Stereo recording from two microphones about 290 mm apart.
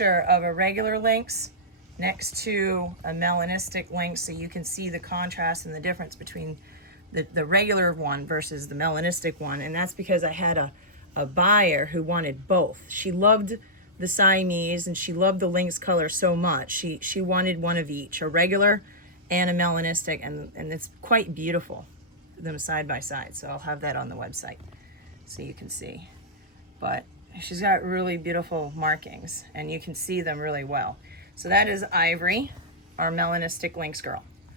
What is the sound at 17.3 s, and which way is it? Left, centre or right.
Speech, right.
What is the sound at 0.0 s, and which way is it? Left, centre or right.
Speech, right.